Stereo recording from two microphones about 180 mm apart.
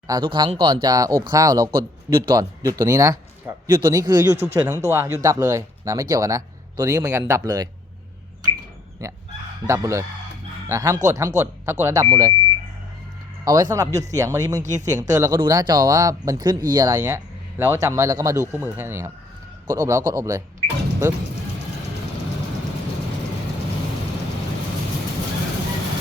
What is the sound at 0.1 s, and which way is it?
Speech, 25° right (ahead or behind).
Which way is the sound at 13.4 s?
20° right (ahead or behind).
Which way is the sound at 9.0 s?
20° right (ahead or behind).